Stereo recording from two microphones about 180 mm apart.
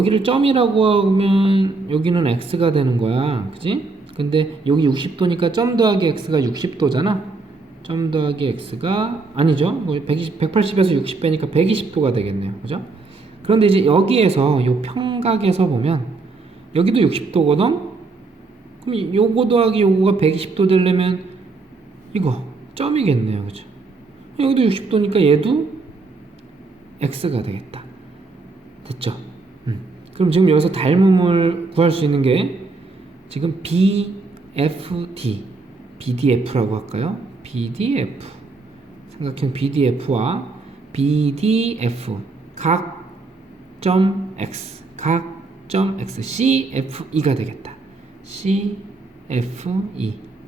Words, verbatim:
여기를 점이라고 하면 여기는 x가 되는 거야, 그지? 근데 여기 육십 도니까 점 더하기 x가 육십 도잖아. 점 더하기 x가 아니죠. 백이십, 백팔십에서 육십 빼니까 백이십 도가 되겠네요, 그죠? 그런데 이제 여기에서 요 평각에서 보면 여기도 육십 도거든. 그럼 요거 더하기 요거가 백이십 도 되려면 이거 점이겠네요, 그죠? 여기도 육십 도니까 얘도 x가 되겠다. 됐죠? 음. 그럼 지금 여기서 닮음을 구할 수 있는 게 지금 비에프디, 비디에프라고 할까요? 비디에프, 삼각형 비디에프와 비디에프 각 점 x, 각 점 x, 씨에프이가 되겠다. 씨에프이.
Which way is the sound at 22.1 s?
35° right (ahead or behind).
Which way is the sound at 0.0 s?
30° right (ahead or behind).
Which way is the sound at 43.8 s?
35° right (ahead or behind).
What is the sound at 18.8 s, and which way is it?
A man's voice, 30° right (ahead or behind).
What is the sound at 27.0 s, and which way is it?
A man's voice, 30° right (ahead or behind).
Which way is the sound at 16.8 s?
30° right (ahead or behind).